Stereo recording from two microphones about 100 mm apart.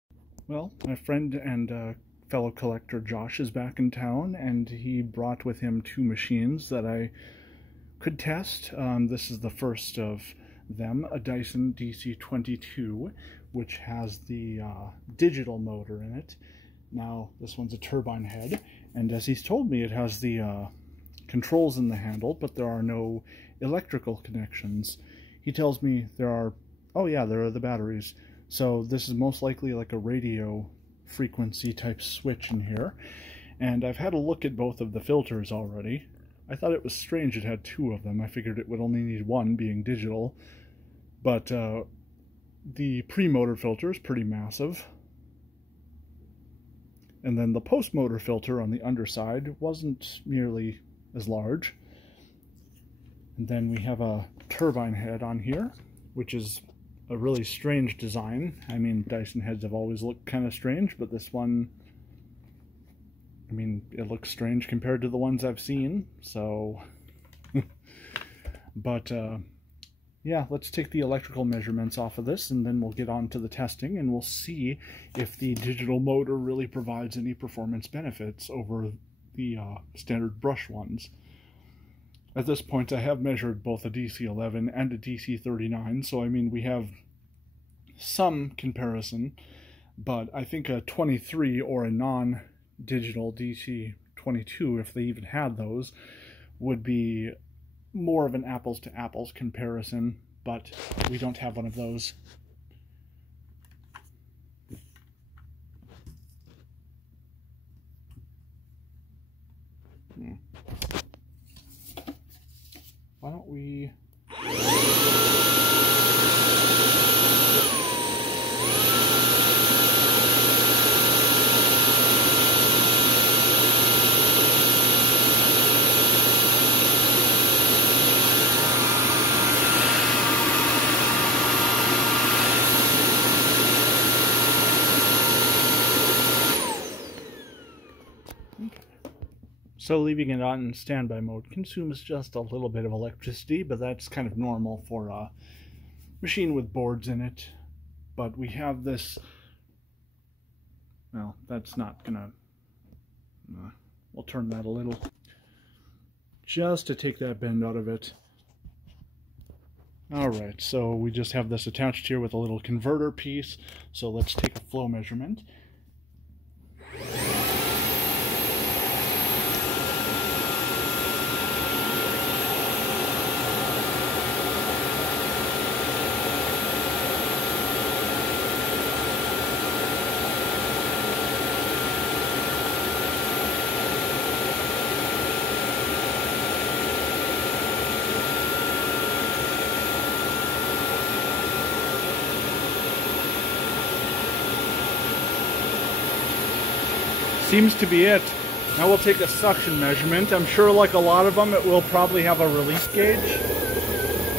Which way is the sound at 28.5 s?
45° left (ahead or behind).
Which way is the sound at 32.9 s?
30° left (ahead or behind).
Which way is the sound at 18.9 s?
45° left (ahead or behind).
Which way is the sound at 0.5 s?
15° left (ahead or behind).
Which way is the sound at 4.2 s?
40° left (ahead or behind).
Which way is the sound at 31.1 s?
45° left (ahead or behind).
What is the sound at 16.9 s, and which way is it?
Speech, 45° left (ahead or behind).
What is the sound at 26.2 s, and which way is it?
Speech, 30° left (ahead or behind).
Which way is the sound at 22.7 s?
30° left (ahead or behind).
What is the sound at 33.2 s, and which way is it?
A man's voice, 15° left (ahead or behind).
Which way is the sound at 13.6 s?
30° left (ahead or behind).